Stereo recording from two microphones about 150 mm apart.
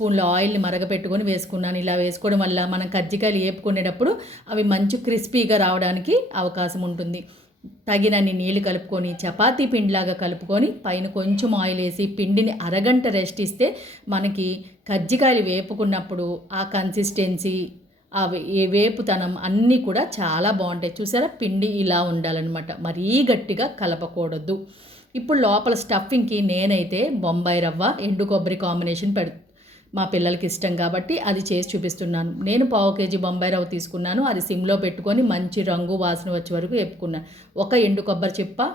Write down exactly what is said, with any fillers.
స్పూన్లో ఆయిల్ని మరగపెట్టుకొని వేసుకున్నాను. ఇలా వేసుకోవడం వల్ల మనం కజ్జికాయలు వేపుకునేటప్పుడు అవి మంచి క్రిస్పీగా రావడానికి అవకాశం ఉంటుంది. తగినన్ని నీళ్లు కలుపుకొని చపాతీ పిండిలాగా కలుపుకొని పైన కొంచెం ఆయిల్ వేసి పిండిని అరగంట రెస్ట్ ఇస్తే మనకి కజ్జికాయలు వేపుకున్నప్పుడు ఆ కన్సిస్టెన్సీ ఆ వేపుతనం అన్నీ కూడా చాలా బాగుంటాయి. చూసారా, పిండి ఇలా ఉండాలన్నమాట, మరీ గట్టిగా కలపకూడదు. ఇప్పుడు లోపల స్టఫింగ్కి నేనైతే బొంబాయి రవ్వ ఎండు కొబ్బరి కాంబినేషన్ పెడు మా పిల్లలకి ఇష్టం కాబట్టి అది చేసి చూపిస్తున్నాను. నేను పావు కేజీ బొంబాయి రవ్వ తీసుకున్నాను. అది సిమ్లో పెట్టుకొని మంచి రంగు వాసన వచ్చే వరకు వేపుకున్నాను. ఒక ఎండు కొబ్బరి చిప్ప,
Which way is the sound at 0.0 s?
45° right (ahead or behind).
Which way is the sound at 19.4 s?
45° right (ahead or behind).